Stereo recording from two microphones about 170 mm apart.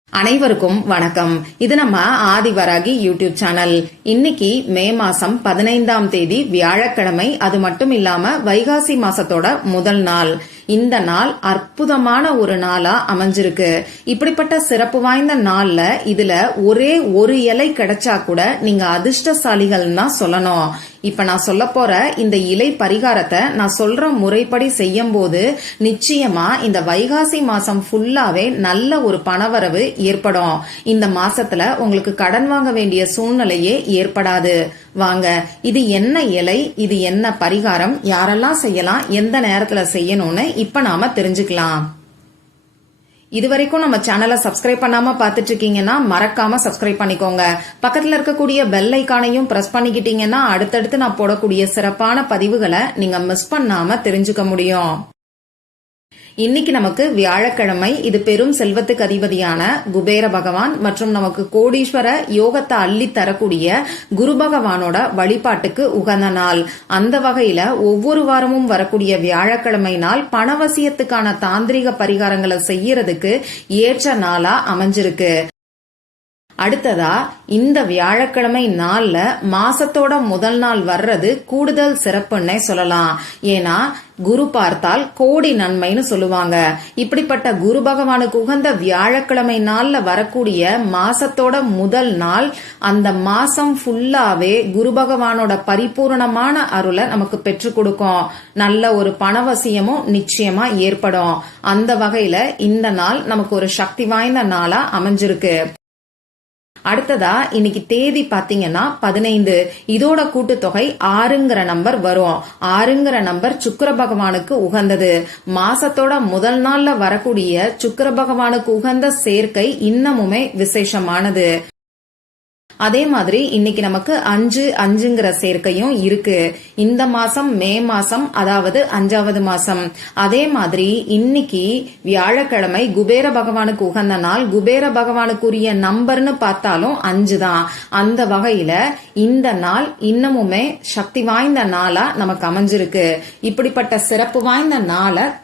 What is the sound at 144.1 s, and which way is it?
Speech, 30° left (ahead or behind).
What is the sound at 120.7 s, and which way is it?
A woman's voice, 15° left (ahead or behind).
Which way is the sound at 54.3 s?
10° left (ahead or behind).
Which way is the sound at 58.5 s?
15° left (ahead or behind).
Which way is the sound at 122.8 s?
10° left (ahead or behind).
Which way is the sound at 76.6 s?
Centre (ahead or behind).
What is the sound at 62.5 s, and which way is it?
A woman's voice, centre (ahead or behind).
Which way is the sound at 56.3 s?
10° left (ahead or behind).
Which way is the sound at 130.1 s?
5° left (ahead or behind).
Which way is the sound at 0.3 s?
Centre (ahead or behind).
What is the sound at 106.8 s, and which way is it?
A woman's voice, 10° left (ahead or behind).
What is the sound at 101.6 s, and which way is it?
A woman's voice, centre (ahead or behind).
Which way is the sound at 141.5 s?
15° left (ahead or behind).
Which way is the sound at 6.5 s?
5° left (ahead or behind).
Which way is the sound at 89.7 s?
5° left (ahead or behind).